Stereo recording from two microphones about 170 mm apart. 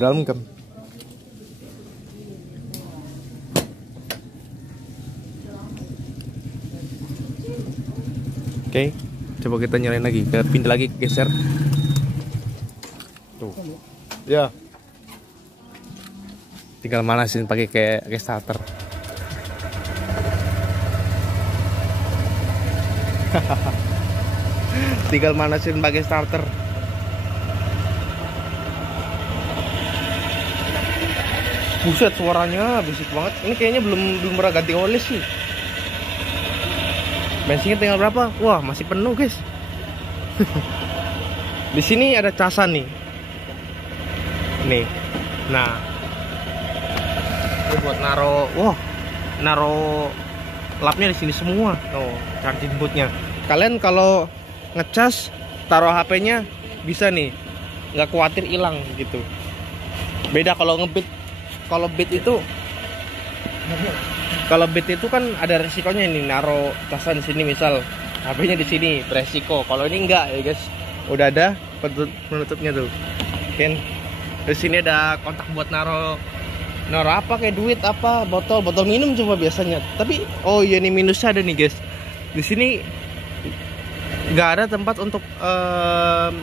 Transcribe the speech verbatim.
dalam cầm. Oke, coba kita nyalain lagi, kita pindah lagi, geser. Tuh. Ya. Tinggal manasin pakai kayak kayak starter. Tinggal manasin pakai starter. Buset, suaranya berisik banget. Ini kayaknya belum belum pernah ganti oli sih. Bensinnya tinggal berapa? Wah, masih penuh, guys. Di sini ada casan nih. Nih. Nah. Ini buat naro, wah, naro lapnya di sini semua. Tuh, charging bootnya. Kalian kalau ngecas, taruh H P-nya bisa nih. Nggak khawatir hilang gitu. Beda kalau ngebit. Kalau bit itu Kalau bit itu kan ada resikonya ini, naro casan di sini misal H P-nya di sini, resiko. Kalau ini enggak ya guys, udah ada penutupnya tuh. Kan di sini ada kontak buat naro naro apa kayak duit apa, botol botol minum cuma biasanya. Tapi oh iya nih minusnya ada nih guys. Di sini nggak ada tempat untuk um,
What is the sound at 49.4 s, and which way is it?
Speech, 15° left (ahead or behind).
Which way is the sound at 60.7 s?
25° left (ahead or behind).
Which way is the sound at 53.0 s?
30° left (ahead or behind).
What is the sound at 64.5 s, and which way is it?
Speech, 10° left (ahead or behind).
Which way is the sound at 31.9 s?
10° left (ahead or behind).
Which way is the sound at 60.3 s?
15° left (ahead or behind).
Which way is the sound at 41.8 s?
15° left (ahead or behind).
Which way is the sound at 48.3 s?
Centre (ahead or behind).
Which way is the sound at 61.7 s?
15° left (ahead or behind).